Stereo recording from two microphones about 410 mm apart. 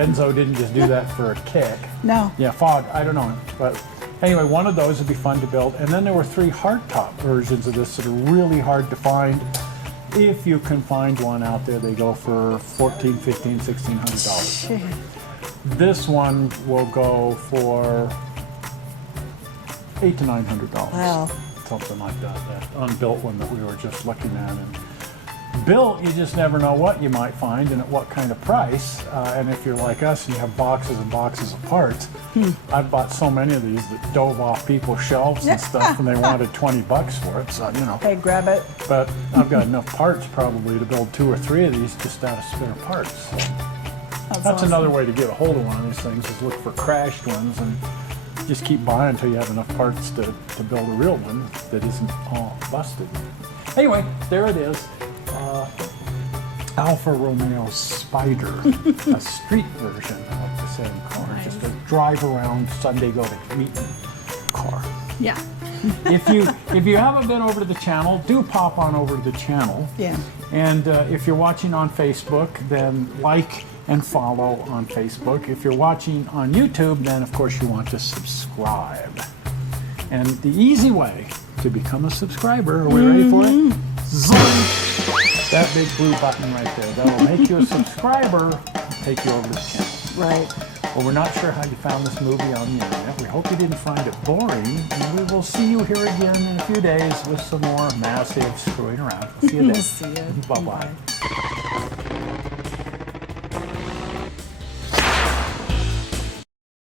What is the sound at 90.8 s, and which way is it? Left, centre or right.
Music, centre.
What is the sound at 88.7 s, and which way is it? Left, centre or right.
Cowbell, centre.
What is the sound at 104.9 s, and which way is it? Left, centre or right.
Whip, centre.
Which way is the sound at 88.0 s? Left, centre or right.
Right.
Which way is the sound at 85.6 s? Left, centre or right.
Centre.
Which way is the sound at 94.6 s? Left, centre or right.
Centre.